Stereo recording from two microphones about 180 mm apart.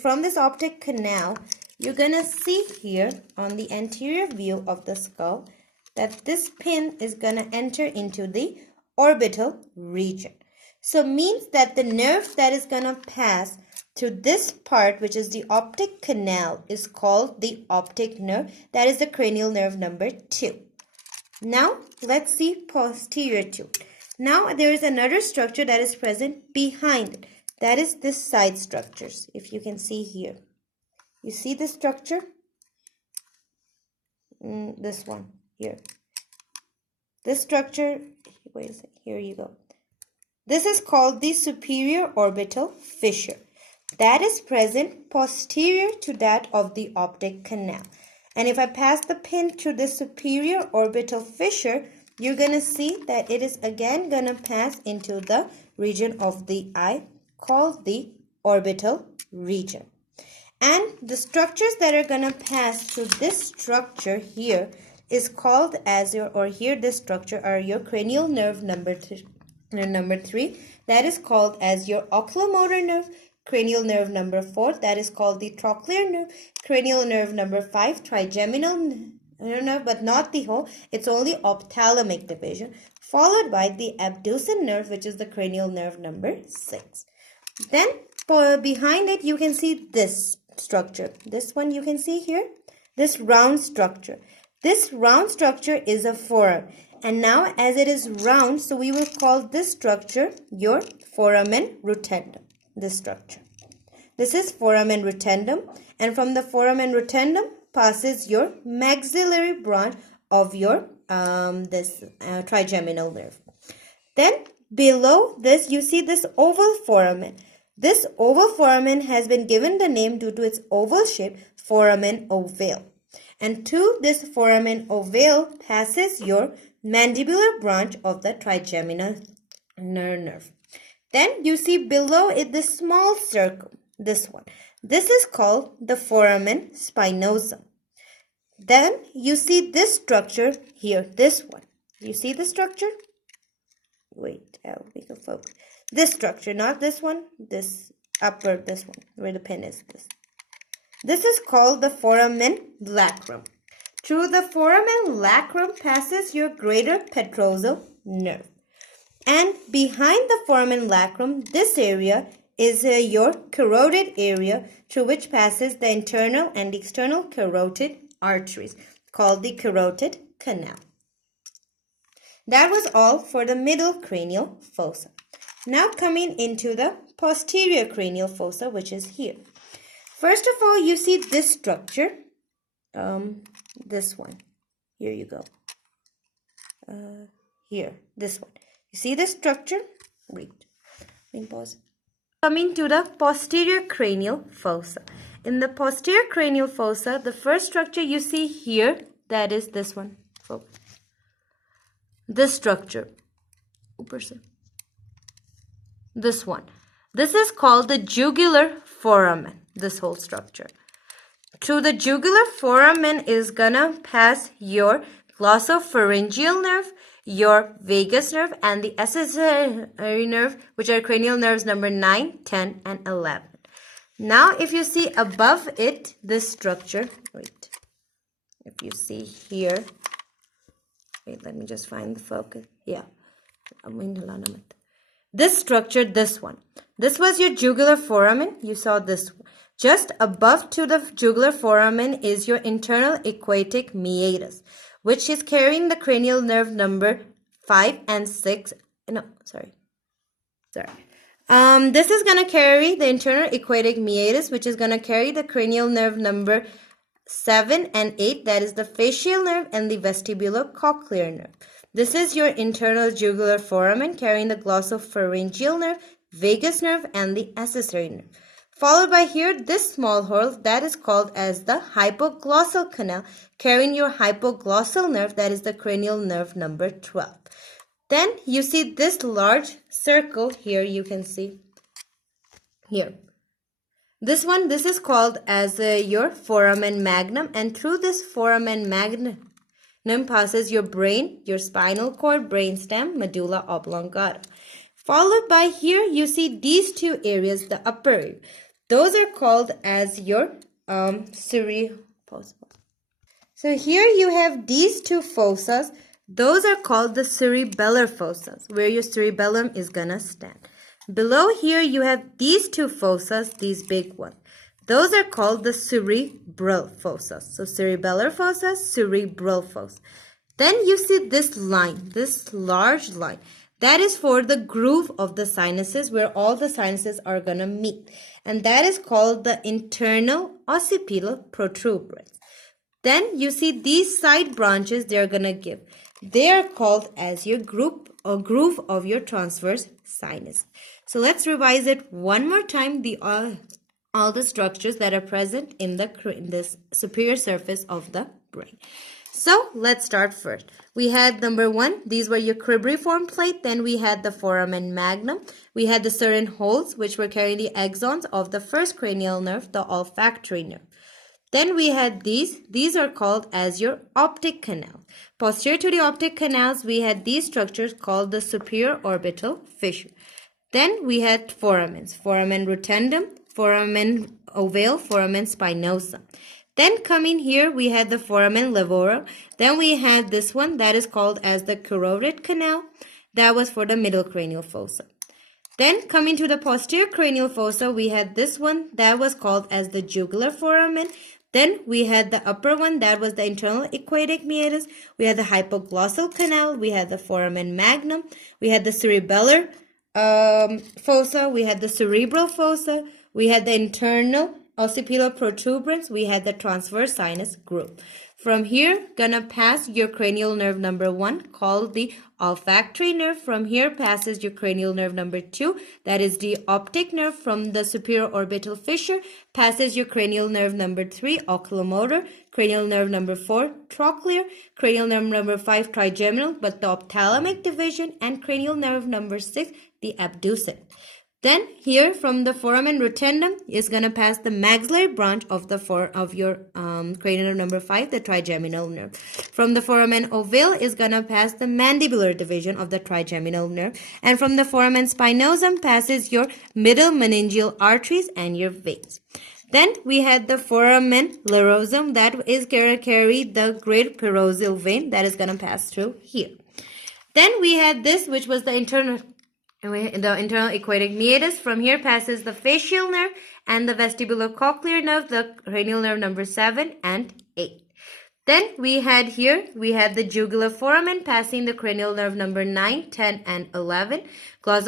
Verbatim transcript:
from this optic canal, you're going to see here on the anterior view of the skull that this pin is going to enter into the orbital region. So means that the nerve that is going to pass through this part, which is the optic canal, is called the optic nerve. That is the cranial nerve number two. Now let's see posterior to it. Now there is another structure that is present behind it. That is this side structures. If you can see here, you see this structure? Mm, this one here. This structure, wait a second, here you go. This is called the superior orbital fissure. That is present posterior to that of the optic canal. And if I pass the pin through the superior orbital fissure, you're going to see that it is again going to pass into the region of the eye called the orbital region. And the structures that are going to pass through this structure here is called as your, or here this structure are your cranial nerve number three. Number three, that is called as your oculomotor nerve. Cranial nerve number four, that is called the trochlear nerve. Cranial nerve number five, trigeminal nerve, but not the whole. It's only ophthalmic division. Followed by the abducens nerve, which is the cranial nerve number six. Then behind it, you can see this structure. This one you can see here. This round structure. This round structure is a forearm. And now as it is round, so we will call this structure your foramen rotundum. This structure. This is foramen rotundum. And from the foramen rotundum passes your maxillary branch of your um, this uh, trigeminal nerve. Then below this, you see this oval foramen. This oval foramen has been given the name due to its oval shape, foramen ovale. And to this foramen ovale passes your mandibular branch of the trigeminal nerve. Then you see below it this small circle, this one. This is called the foramen spinosum. Then you see this structure here, this one. You see the structure? Wait, I'll make a focus. This structure, not this one, this upper, this one, where the pin is, this. This is called the foramen lacrum. Through the foramen lacrum passes your greater petrosal nerve. And behind the foramen lacrum, this area is uh, your carotid area through which passes the internal and external carotid arteries called the carotid canal. That was all for the middle cranial fossa. Now coming into the posterior cranial fossa, which is here. First of all, you see this structure, um, this one. Here you go. Uh, here, this one. You see this structure? Wait, let me pause. Coming to the posterior cranial fossa. In the posterior cranial fossa, the first structure you see here, that is this one. This structure. This one. This is called the jugular foramen, this whole structure. Through the jugular foramen is gonna pass your glossopharyngeal nerve, your vagus nerve, and the accessory nerve, which are cranial nerves number nine, ten, and eleven. Now, if you see above it, this structure, wait, if you see here, wait, let me just find the focus. Yeah. This structure, this one. This was your jugular foramen. You saw this one. Just above to the jugular foramen is your internal aquatic meatus, which is carrying the cranial nerve number five and six. No, sorry. Sorry. Um, this is going to carry the internal equatic meatus, which is going to carry the cranial nerve number seven and eight. That is the facial nerve and the vestibulocochlear nerve. This is your internal jugular foramen carrying the glossopharyngeal nerve, vagus nerve, and the accessory nerve. Followed by here, this small hole that is called as the hypoglossal canal, carrying your hypoglossal nerve, that is the cranial nerve number twelve. Then you see this large circle here, you can see here. This one, this is called as uh, your foramen magnum, and through this foramen magnum passes your brain, your spinal cord, brainstem, medulla oblongata. Followed by here, you see these two areas, the upper area. Those are called as your um, cerebral. So here you have these two fossas. Those are called the cerebellar fossas, where your cerebellum is gonna stand. Below here you have these two fossas, these big ones. Those are called the cerebral fossas. So cerebellar fossas, cerebral fossas. Then you see this line, this large line. That is for the groove of the sinuses, where all the sinuses are gonna meet. And that is called the internal occipital protuberance. Then you see these side branches they are gonna give. They are called as your group or groove of your transverse sinus. So let's revise it one more time. The uh, all the structures that are present in the in this superior surface of the brain. So let's start first. We had number one, these were your cribriform plate. Then we had the foramen magnum. We had the certain holes which were carrying the axons of the first cranial nerve, the olfactory nerve. Then we had these. These are called as your optic canal. Posterior to the optic canals, we had these structures called the superior orbital fissure. Then we had foramens, foramen rotundum, foramen ovale, foramen spinosum. Then coming here, we had the foramen levorum. Then we had this one that is called as the carotid canal. That was for the middle cranial fossa. Then coming to the posterior cranial fossa, we had this one that was called as the jugular foramen. Then we had the upper one that was the internal equatic meatus. We had the hypoglossal canal. We had the foramen magnum. We had the cerebellar um, fossa. We had the cerebral fossa. We had the internal occipital protuberance. We had the transverse sinus group. From here, gonna pass your cranial nerve number one, called the olfactory nerve. From here passes your cranial nerve number two, that is the optic nerve. From the superior orbital fissure passes your cranial nerve number three, oculomotor. Cranial nerve number four, trochlear. Cranial nerve number five, trigeminal, but the ophthalmic division. And cranial nerve number six, the abducent. Then here from the foramen rotundum is going to pass the maxillary branch of the for of your um, cranial nerve number five, the trigeminal nerve. From the foramen ovale is going to pass the mandibular division of the trigeminal nerve. And from the foramen spinosum passes your middle meningeal arteries and your veins. Then we had the foramen larosum that is going to carry the great peroneal vein that is going to pass through here. Then we had this, which was the internal And we, the internal equatic meatus. From here passes the facial nerve and the vestibulocochlear nerve, the cranial nerve number seven and eight. Then we had here, we had the jugular foramen passing the cranial nerve number nine, ten, and eleven. Glossopharyngeal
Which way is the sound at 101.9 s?
50° right (ahead or behind).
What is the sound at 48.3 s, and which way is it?
Speech, 60° right (ahead or behind).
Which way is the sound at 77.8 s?
55° right (ahead or behind).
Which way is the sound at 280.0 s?
35° right (ahead or behind).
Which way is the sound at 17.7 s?
40° right (ahead or behind).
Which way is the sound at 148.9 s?
75° right (ahead or behind).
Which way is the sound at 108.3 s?
60° right (ahead or behind).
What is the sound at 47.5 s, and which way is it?
Speech, 35° right (ahead or behind).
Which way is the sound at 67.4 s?
50° right (ahead or behind).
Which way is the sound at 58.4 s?
40° right (ahead or behind).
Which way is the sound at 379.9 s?
40° right (ahead or behind).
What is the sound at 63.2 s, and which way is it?
Speech, 45° right (ahead or behind).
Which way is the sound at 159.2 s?
90° right.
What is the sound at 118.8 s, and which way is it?
A woman's voice, 45° right (ahead or behind).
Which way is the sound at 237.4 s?
25° right (ahead or behind).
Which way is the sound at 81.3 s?
45° right (ahead or behind).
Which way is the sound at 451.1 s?
45° right (ahead or behind).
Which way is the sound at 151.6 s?
75° right (ahead or behind).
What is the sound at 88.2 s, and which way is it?
Speech, 45° right (ahead or behind).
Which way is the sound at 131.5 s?
75° right (ahead or behind).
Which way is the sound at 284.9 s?
20° right (ahead or behind).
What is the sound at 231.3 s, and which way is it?
Speech, 30° right (ahead or behind).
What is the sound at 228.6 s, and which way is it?
Speech, 35° right (ahead or behind).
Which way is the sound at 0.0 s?
45° right (ahead or behind).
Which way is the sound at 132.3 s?
45° right (ahead or behind).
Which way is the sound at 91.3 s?
45° right (ahead or behind).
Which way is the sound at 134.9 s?
90° right.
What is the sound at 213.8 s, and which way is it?
A woman's voice, 15° right (ahead or behind).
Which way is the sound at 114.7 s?
50° right (ahead or behind).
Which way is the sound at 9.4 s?
50° right (ahead or behind).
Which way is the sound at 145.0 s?
60° right (ahead or behind).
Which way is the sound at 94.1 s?
65° right (ahead or behind).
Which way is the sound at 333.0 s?
25° right (ahead or behind).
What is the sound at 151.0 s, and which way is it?
A woman's voice, 45° right (ahead or behind).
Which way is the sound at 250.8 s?
45° right (ahead or behind).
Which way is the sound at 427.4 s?
35° right (ahead or behind).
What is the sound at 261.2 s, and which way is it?
Speech, 25° right (ahead or behind).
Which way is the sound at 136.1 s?
65° right (ahead or behind).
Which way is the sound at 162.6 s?
50° right (ahead or behind).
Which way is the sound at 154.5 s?
55° right (ahead or behind).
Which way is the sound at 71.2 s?
70° right (ahead or behind).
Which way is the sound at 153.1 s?
60° right (ahead or behind).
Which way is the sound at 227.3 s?
20° right (ahead or behind).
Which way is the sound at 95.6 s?
45° right (ahead or behind).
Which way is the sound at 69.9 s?
65° right (ahead or behind).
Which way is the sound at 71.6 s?
50° right (ahead or behind).